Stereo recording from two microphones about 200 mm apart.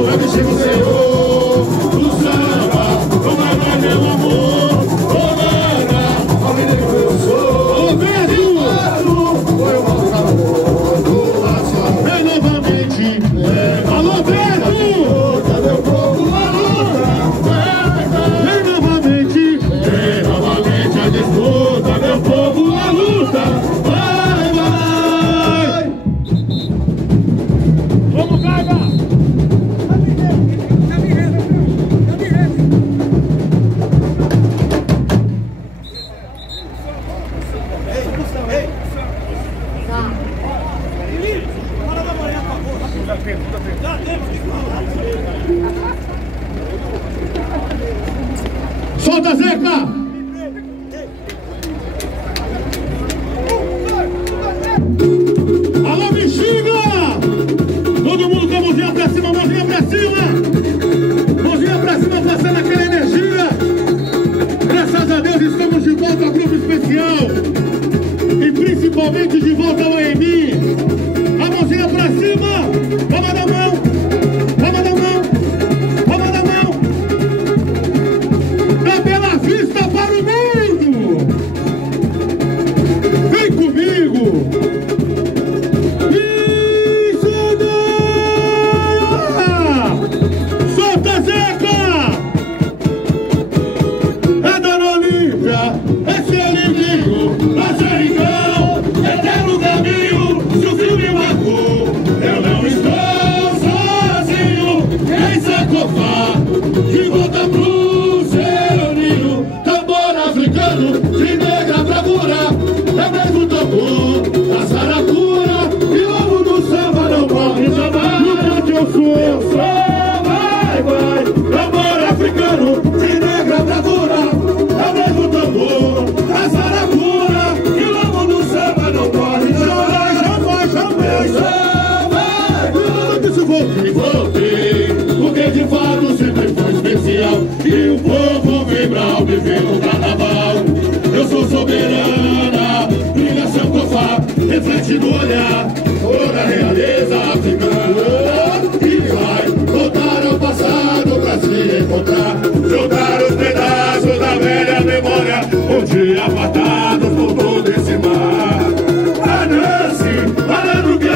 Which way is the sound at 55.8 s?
30° left (ahead or behind).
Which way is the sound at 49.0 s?
25° left (ahead or behind).